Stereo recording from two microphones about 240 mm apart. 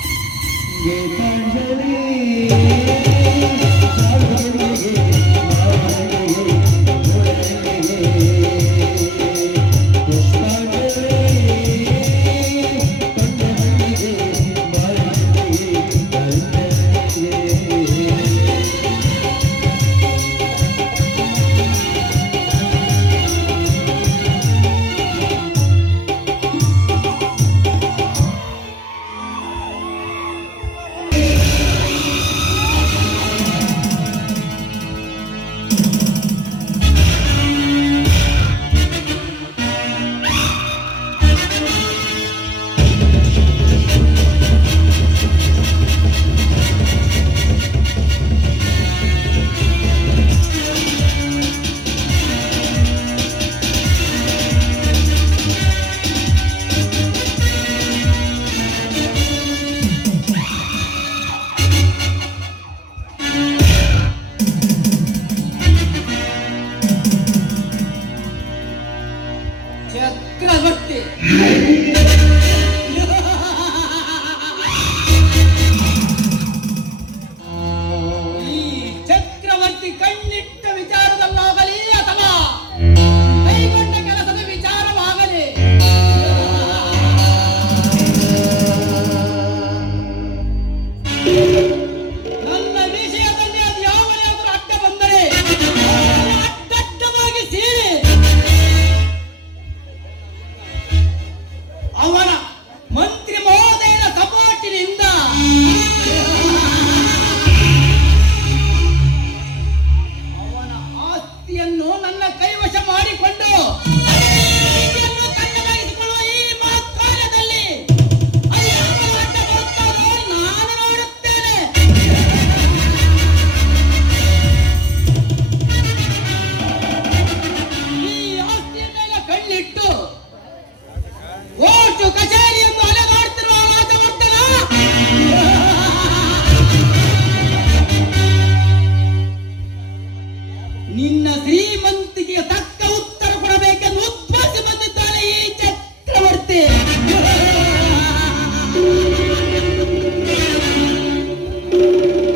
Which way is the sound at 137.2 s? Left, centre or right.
Right.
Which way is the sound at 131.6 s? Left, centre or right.
Right.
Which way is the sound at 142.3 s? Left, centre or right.
Right.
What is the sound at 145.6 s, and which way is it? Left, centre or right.
Music, right.